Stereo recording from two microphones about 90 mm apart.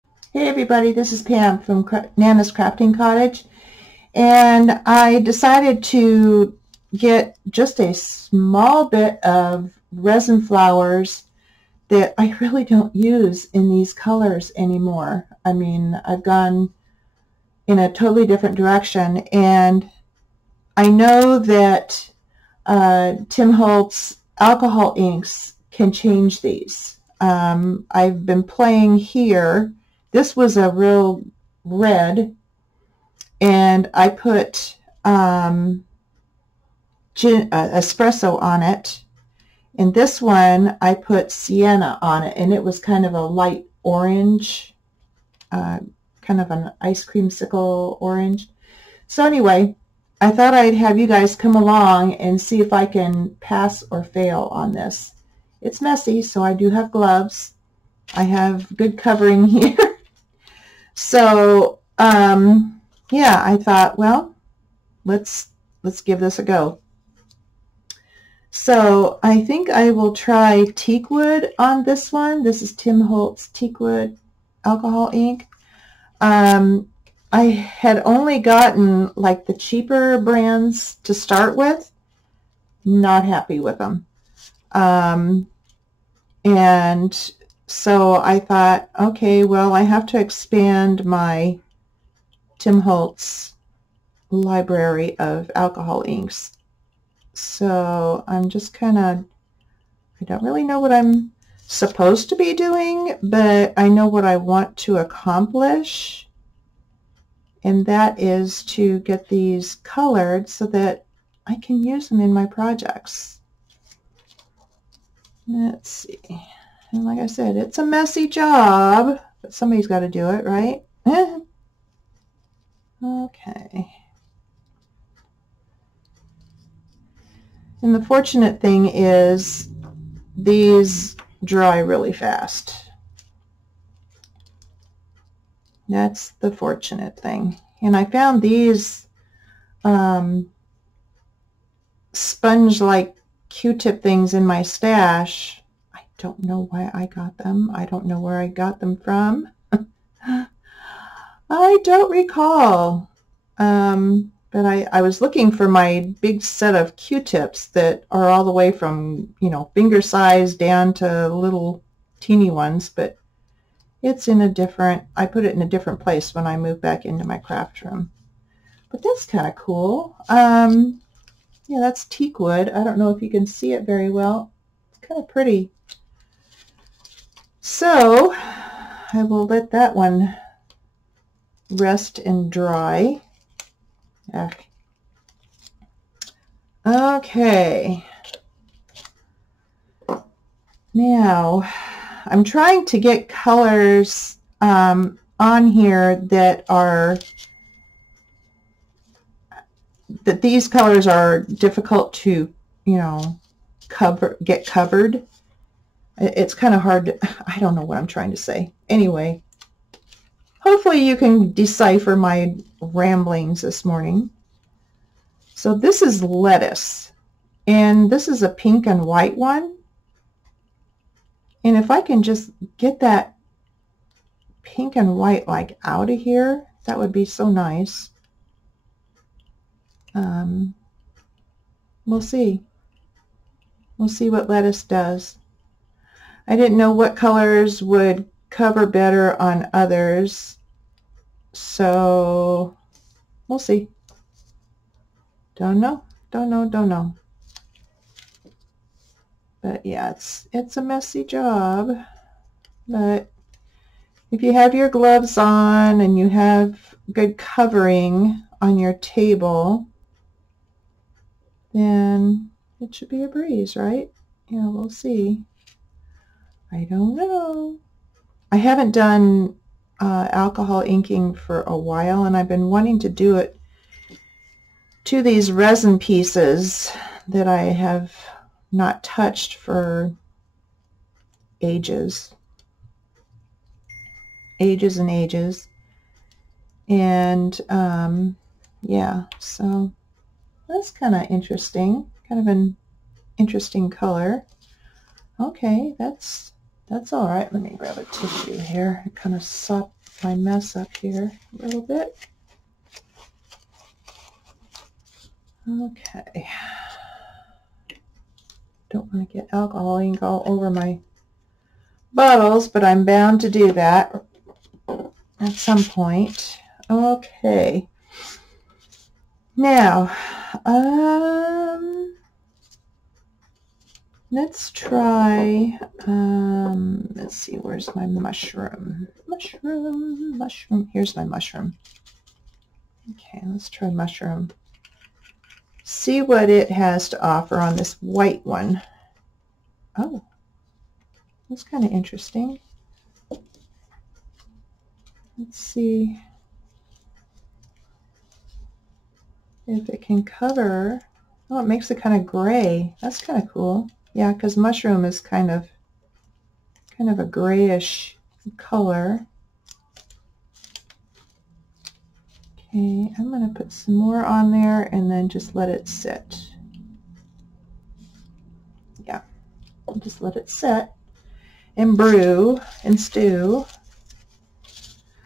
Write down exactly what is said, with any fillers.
Hey everybody, this is Pam from Nana's Crafting Cottage, and I decided to get just a small bit of resin flowers that I really don't use in these colors anymore. I mean, I've gone in a totally different direction, and I know that uh, Tim Holtz alcohol inks can change these. Um, I've been playing here. This was a real red, and I put um, gin, uh, espresso on it, and this one I put sienna on it, and it was kind of a light orange, uh, kind of an ice creamsicle orange. So anyway, I thought I'd have you guys come along and see if I can pass or fail on this. It's messy, so I do have gloves. I have good covering here. So, um, yeah, I thought, well, let's, let's give this a go. So I think I will try teakwood on this one. This is Tim Holtz teakwood alcohol ink. Um, I had only gotten like the cheaper brands to start with. Not happy with them. Um, and so I thought, okay, well, I have to expand my Tim Holtz library of alcohol inks. So I'm just kind of, I don't really know what I'm supposed to be doing, but I know what I want to accomplish. And that is to get these colored so that I can use them in my projects. Let's see. And like I said, it's a messy job, but somebody's got to do it, right? Okay. And the fortunate thing is these dry really fast. That's the fortunate thing. And I found these um, sponge-like Q-tip things in my stash. I don't know why I got them. I don't know where I got them from. I don't recall. Um, but I, I was looking for my big set of Q-tips that are all the way from, you know, finger size down to little teeny ones, but it's in a different, I put it in a different place when I moved back into my craft room. But that's kind of cool. Um, yeah, that's teakwood. I don't know if you can see it very well. It's kind of pretty. So I will let that one rest and dry. Okay. Now, I'm trying to get colors um, on here that are, that these colors are difficult to, you know, cover, get covered. It's kind of hard to, I don't know what I'm trying to say. Anyway, hopefully you can decipher my ramblings this morning. So this is lettuce, and this is a pink and white one. And if I can just get that pink and white like out of here, that would be so nice. Um, we'll see. We'll see what lettuce does. I didn't know what colors would cover better on others, so we'll see. Don't know, don't know, don't know. But yeah, it's it's a messy job. But if you have your gloves on and you have good covering on your table, then it should be a breeze, right? Yeah, we'll see. I don't know. I haven't done uh, alcohol inking for a while, and I've been wanting to do it to these resin pieces that I have not touched for ages. Ages and ages. And um, yeah, so that's kind of interesting. Kind of an interesting color. Okay, that's that's all right. Let me grab a tissue here. I kind of sop my mess up here a little bit. Okay. Don't want to get alcohol ink all over my bottles, but I'm bound to do that at some point. Okay. Now, um, let's try, um, let's see, where's my mushroom? Mushroom, mushroom. Here's my mushroom. Okay, let's try mushroom. See what it has to offer on this white one. Oh, that's kind of interesting. Let's see if it can cover. Oh, it makes it kind of gray. That's kind of cool. Yeah, because mushroom is kind of kind of a grayish color. Okay, I'm going to put some more on there and then just let it sit. Yeah, I'll just let it sit and brew and stew.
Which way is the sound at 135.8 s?
Centre (ahead or behind).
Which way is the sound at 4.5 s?
10° right (ahead or behind).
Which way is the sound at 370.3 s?
20° right (ahead or behind).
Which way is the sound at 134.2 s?
Centre (ahead or behind).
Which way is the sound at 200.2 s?
5° right (ahead or behind).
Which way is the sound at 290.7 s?
20° right (ahead or behind).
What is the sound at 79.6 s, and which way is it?
Speech, 20° right (ahead or behind).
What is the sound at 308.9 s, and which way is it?
Speech, centre (ahead or behind).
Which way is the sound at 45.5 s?
Centre (ahead or behind).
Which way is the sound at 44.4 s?
15° right (ahead or behind).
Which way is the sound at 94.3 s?
Centre (ahead or behind).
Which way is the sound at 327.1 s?
10° right (ahead or behind).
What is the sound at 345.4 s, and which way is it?
Speech, 5° right (ahead or behind).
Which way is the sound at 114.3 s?
Centre (ahead or behind).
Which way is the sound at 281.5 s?
Centre (ahead or behind).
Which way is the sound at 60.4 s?
5° right (ahead or behind).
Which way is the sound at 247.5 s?
5° left (ahead or behind).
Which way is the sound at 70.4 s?
5° right (ahead or behind).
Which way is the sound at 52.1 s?
20° right (ahead or behind).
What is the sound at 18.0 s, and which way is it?
Speech, 10° right (ahead or behind).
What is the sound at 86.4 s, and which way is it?
Speech, 5° right (ahead or behind).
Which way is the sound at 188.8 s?
5° left (ahead or behind).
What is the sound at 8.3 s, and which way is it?
Speech, centre (ahead or behind).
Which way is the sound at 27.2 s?
Centre (ahead or behind).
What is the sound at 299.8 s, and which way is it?
Shuffling cards, centre (ahead or behind).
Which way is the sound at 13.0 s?
Centre (ahead or behind).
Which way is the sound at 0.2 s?
15° right (ahead or behind).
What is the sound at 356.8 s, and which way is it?
Speech, centre (ahead or behind).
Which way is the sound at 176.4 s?
10° right (ahead or behind).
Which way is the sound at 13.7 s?
15° right (ahead or behind).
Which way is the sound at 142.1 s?
5° right (ahead or behind).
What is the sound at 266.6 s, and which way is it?
Speech, 5° right (ahead or behind).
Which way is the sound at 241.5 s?
5° right (ahead or behind).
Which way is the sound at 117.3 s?
Centre (ahead or behind).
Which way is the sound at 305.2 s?
Centre (ahead or behind).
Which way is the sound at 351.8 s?
5° right (ahead or behind).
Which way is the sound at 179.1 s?
Centre (ahead or behind).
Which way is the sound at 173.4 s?
15° right (ahead or behind).